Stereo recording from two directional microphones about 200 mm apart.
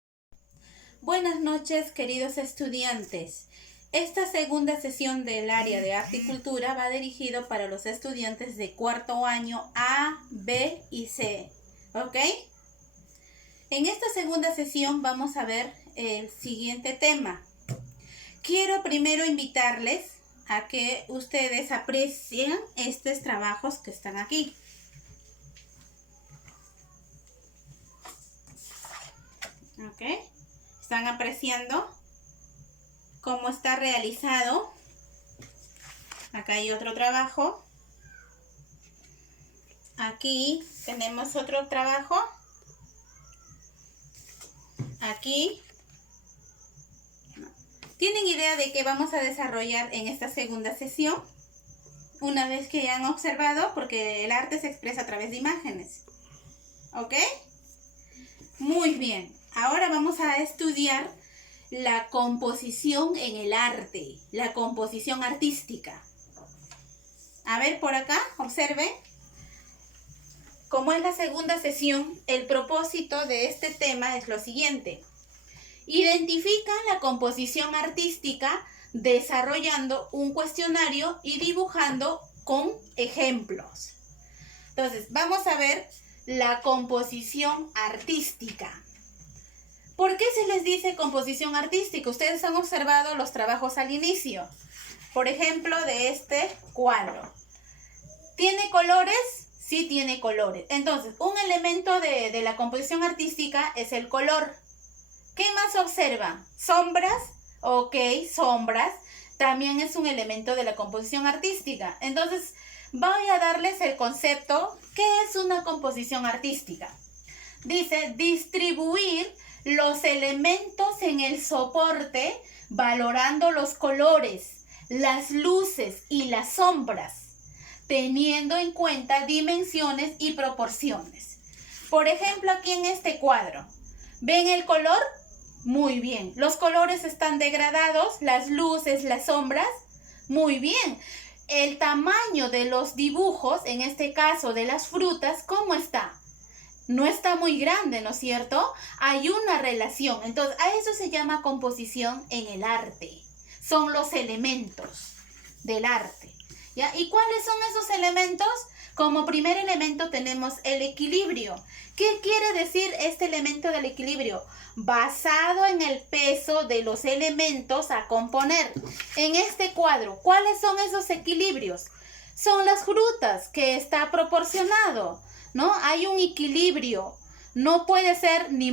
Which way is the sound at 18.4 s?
20° left (ahead or behind).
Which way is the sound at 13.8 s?
25° left (ahead or behind).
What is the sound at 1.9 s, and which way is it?
A woman's voice, 20° left (ahead or behind).